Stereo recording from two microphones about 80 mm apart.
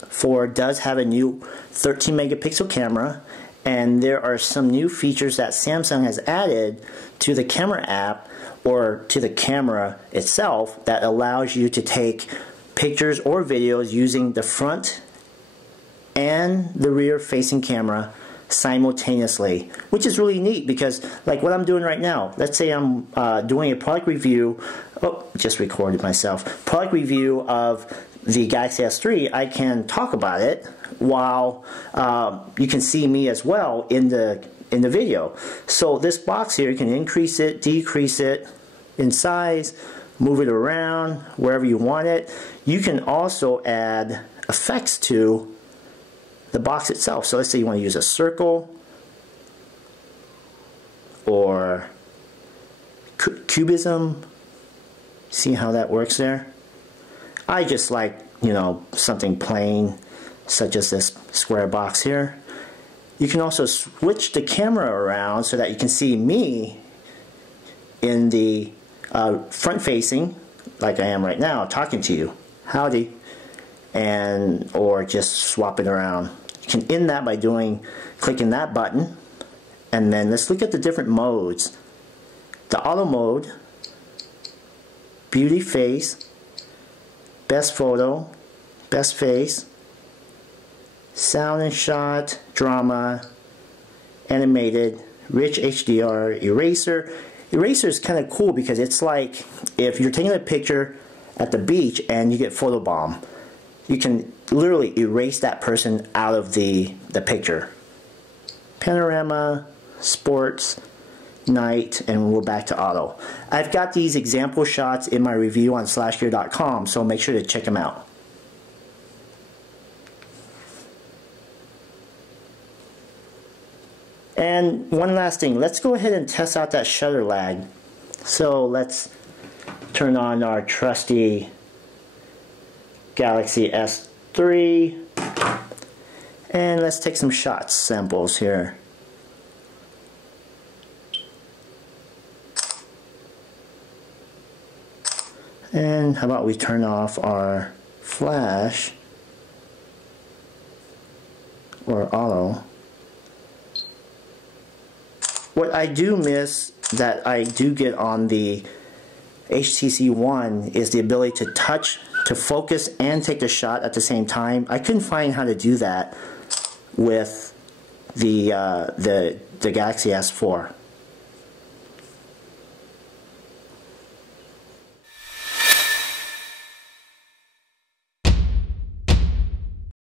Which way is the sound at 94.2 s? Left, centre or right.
Left.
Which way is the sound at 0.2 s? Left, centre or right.
Left.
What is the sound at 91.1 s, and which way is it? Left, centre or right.
Speech, left.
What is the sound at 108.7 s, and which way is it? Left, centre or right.
Speech, left.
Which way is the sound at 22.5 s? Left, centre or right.
Left.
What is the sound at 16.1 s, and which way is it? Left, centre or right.
Speech, left.